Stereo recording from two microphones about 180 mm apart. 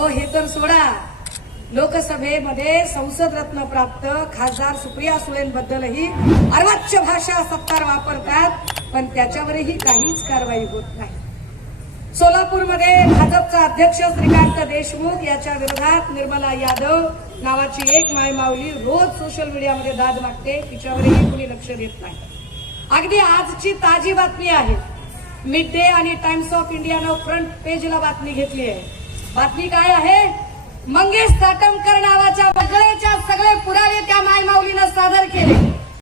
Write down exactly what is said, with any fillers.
हे तर सोडा, लोकसभेमध्ये संसद रत्न प्राप्त खासदार सुप्रिया सुळेंबद्दलही अर्वाच्य भाषा सत्तार वापरतात, पण त्याच्यावरही काहीच कारवाई होत नाही. सोलापूरमध्ये भाजपचा अध्यक्ष श्रीकांत देशमुख याच्या विरोधात निर्मला यादव नावाची एक मायमावली रोज सोशल मीडियामध्ये दाद मागते, तिच्यावरही कुणी लक्ष देत नाही. अगदी आजची ताजी बातमी आहे, मिड डे आणि टाइम्स ऑफ इंडियानं फ्रंट पेजला बातमी घेतली आहे. बातमी काय आहे? मंगेश साटमकर नावाच्या वगळेच्या सगळे पुरावे त्या मायमाऊलीनं सादर केले.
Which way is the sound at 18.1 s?
50° left (ahead or behind).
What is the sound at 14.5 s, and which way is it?
A woman's voice, 60° left (ahead or behind).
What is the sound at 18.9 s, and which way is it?
A woman's voice, 55° left (ahead or behind).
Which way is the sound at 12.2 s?
55° left (ahead or behind).